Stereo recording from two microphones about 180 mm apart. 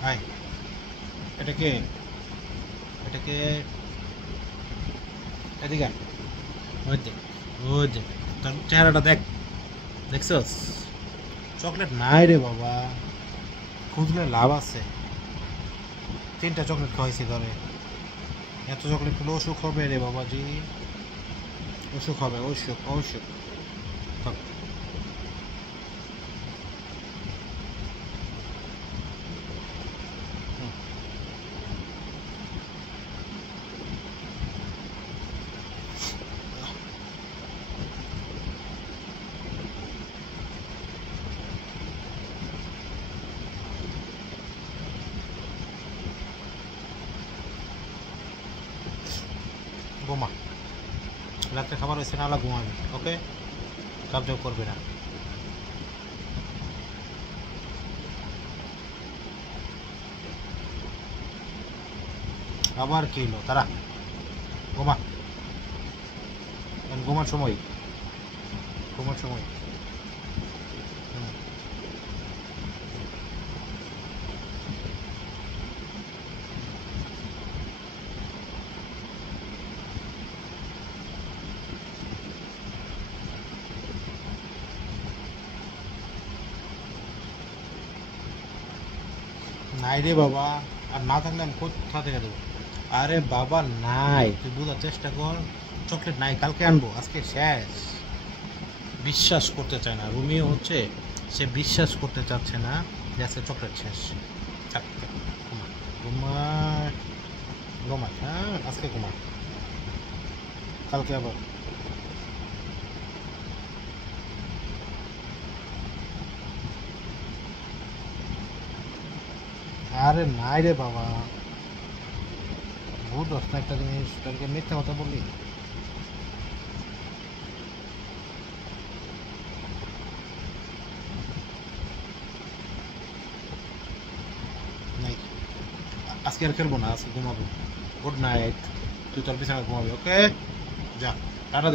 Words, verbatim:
আয়, এটাকে এটাকে এদিকে ওই যে ওই যে তার চেহারাটা দেখ, দেখছস? চকলেট নাই রে বাবা, খুঁজলে লাভ আছে। তিনটা চকলেট খাওয়াইছি ধরে, এত চকলেট খেলে অসুখ হবে রে বাবাজি, অসুখ হবে, অসুখ অসুখ। ঘুমা, রাত্রে খাবার হয়েছে না, ঘুমাবি, ওকে? কাজ করবি না। আবার কি হলো তারা? ঘুমা, ঘুমার সময়, ঘুমার সময়। নাই রে বাবা, আর না থাকলে আমি কোথা থেকে দেবো? আরে বাবা নাই, তুই বোঝার চেষ্টা কর। চকলেট নাই, কালকে আনবো, আজকে শেষ। বিশ্বাস করতে চায় না রুমিও, হচ্ছে সে বিশ্বাস করতে চাচ্ছে না যে আজকে চকলেট শেষ। ঘুমায় ঘুমায়, হ্যাঁ আজকে ঘুমায়, কালকে আবার। আরে নাই রে বাবা, বুঝোস না একটা জিনিস, তাদেরকে মিথ্যা কথা বললি। নাই, আজকে আর খেলবো না, আজকে ঘুমাবো। গুড নাইট, তুই তোর বিছানায় ঘুমাবি, ওকে? যা।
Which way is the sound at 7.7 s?
30° left (ahead or behind).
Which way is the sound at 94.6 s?
20° left (ahead or behind).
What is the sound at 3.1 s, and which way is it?
Speech, 20° left (ahead or behind).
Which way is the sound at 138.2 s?
25° left (ahead or behind).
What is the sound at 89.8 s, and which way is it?
A man's voice, 25° left (ahead or behind).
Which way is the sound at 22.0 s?
25° left (ahead or behind).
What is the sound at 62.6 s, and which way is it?
Speech, 20° left (ahead or behind).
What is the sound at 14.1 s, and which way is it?
Speech, 20° left (ahead or behind).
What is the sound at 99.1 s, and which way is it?
Speech, 30° left (ahead or behind).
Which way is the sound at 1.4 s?
30° left (ahead or behind).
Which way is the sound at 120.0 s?
15° left (ahead or behind).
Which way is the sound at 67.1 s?
25° left (ahead or behind).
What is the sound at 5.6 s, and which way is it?
Speech, 30° left (ahead or behind).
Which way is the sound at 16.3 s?
20° left (ahead or behind).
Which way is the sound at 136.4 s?
25° left (ahead or behind).